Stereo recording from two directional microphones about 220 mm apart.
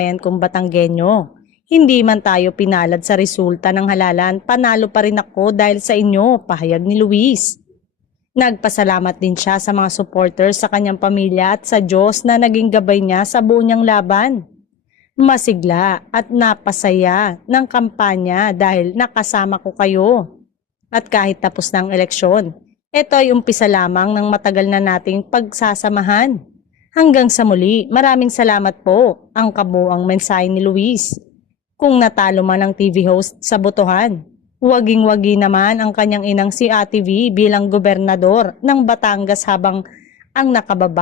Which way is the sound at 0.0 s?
35° left (ahead or behind).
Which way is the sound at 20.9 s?
35° left (ahead or behind).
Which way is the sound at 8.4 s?
35° left (ahead or behind).